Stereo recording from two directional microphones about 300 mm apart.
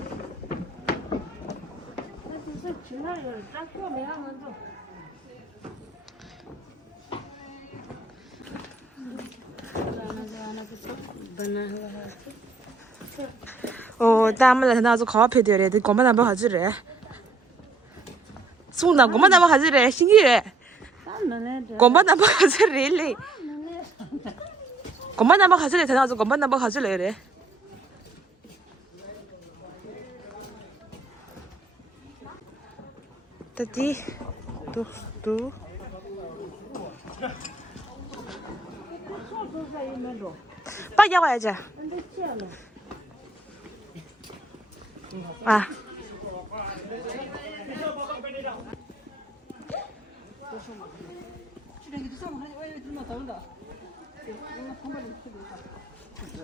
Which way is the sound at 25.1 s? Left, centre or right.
Centre.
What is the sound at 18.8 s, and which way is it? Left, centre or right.
A woman's voice, centre.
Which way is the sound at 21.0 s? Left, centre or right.
Centre.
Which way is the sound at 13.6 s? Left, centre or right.
Centre.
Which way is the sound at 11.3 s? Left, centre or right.
Left.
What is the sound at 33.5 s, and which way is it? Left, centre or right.
Speech, centre.